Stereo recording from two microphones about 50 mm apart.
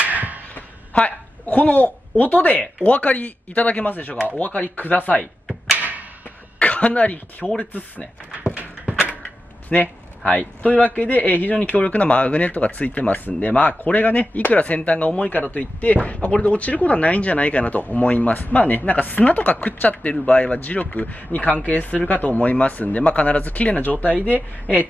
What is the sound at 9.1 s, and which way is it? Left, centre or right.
Speech, left.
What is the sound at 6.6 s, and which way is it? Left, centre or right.
Speech, left.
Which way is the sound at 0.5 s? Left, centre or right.
Left.